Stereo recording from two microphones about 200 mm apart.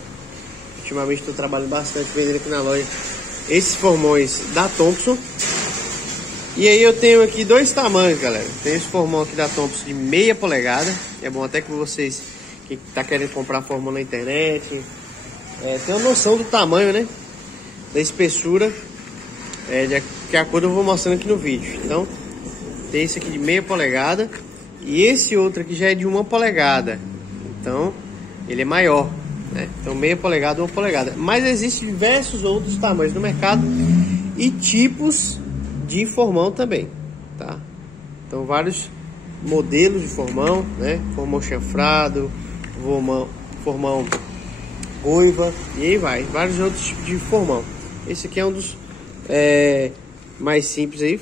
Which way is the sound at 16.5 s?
Centre (ahead or behind).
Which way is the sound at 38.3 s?
5° right (ahead or behind).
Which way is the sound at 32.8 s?
15° right (ahead or behind).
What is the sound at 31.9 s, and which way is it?
Speech, 25° right (ahead or behind).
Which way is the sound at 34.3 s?
5° right (ahead or behind).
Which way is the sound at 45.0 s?
15° right (ahead or behind).